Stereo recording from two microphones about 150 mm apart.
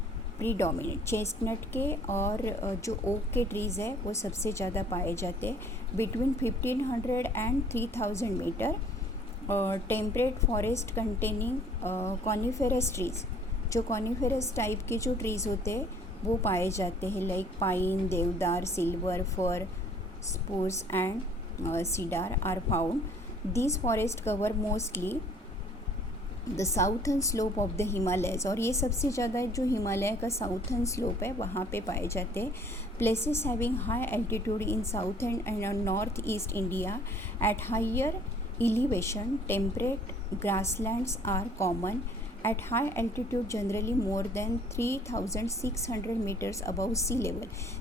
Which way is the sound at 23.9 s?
15° left (ahead or behind).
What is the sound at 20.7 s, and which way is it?
A woman's voice, 15° left (ahead or behind).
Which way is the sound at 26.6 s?
20° left (ahead or behind).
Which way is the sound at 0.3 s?
20° left (ahead or behind).